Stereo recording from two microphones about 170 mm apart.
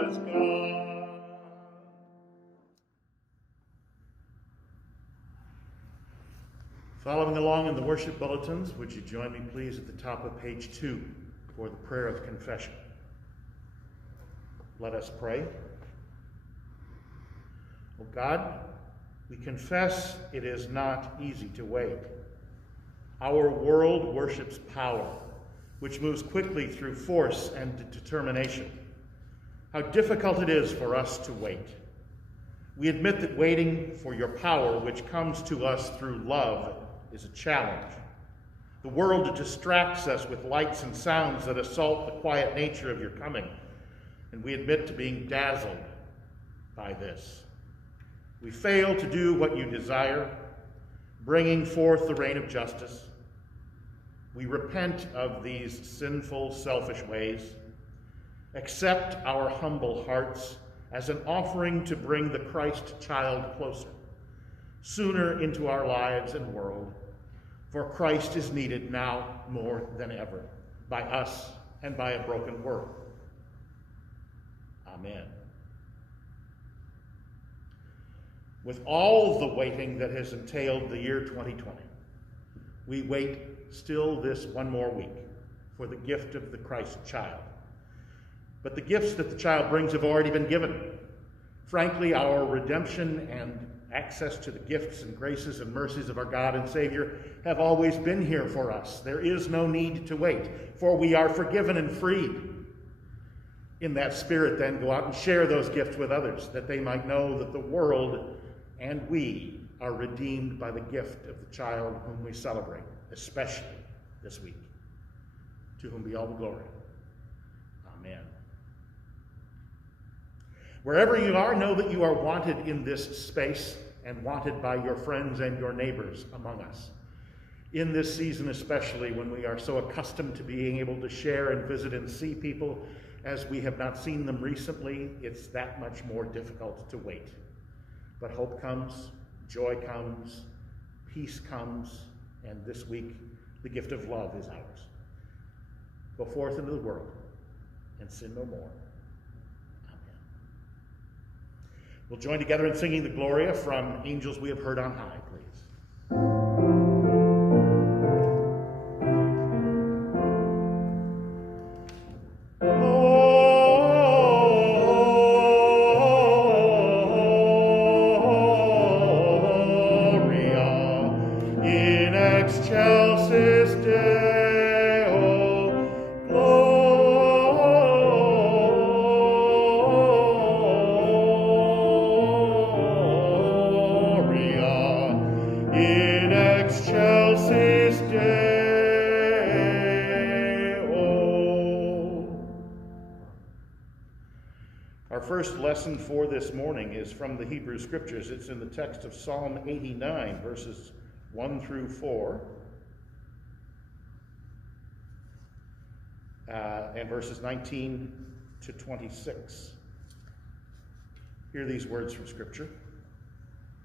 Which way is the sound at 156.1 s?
40° left (ahead or behind).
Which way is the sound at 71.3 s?
Centre (ahead or behind).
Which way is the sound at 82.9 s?
Centre (ahead or behind).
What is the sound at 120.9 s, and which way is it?
A man's voice, centre (ahead or behind).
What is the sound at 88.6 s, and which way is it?
A man's voice, 5° left (ahead or behind).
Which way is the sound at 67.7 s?
Centre (ahead or behind).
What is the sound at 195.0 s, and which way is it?
A man's voice, centre (ahead or behind).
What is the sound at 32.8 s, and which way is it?
A man's voice, centre (ahead or behind).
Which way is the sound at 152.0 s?
Centre (ahead or behind).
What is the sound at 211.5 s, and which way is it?
A man's voice, centre (ahead or behind).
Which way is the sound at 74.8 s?
Centre (ahead or behind).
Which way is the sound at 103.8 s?
Centre (ahead or behind).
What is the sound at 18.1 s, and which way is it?
A man's voice, centre (ahead or behind).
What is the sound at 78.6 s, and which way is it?
A man's voice, centre (ahead or behind).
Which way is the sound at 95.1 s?
Centre (ahead or behind).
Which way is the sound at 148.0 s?
Centre (ahead or behind).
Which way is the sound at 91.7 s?
Centre (ahead or behind).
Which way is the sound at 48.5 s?
Centre (ahead or behind).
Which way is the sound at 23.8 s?
Centre (ahead or behind).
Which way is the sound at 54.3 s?
Centre (ahead or behind).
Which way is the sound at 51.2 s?
Centre (ahead or behind).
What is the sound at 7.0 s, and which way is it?
A man's voice, centre (ahead or behind).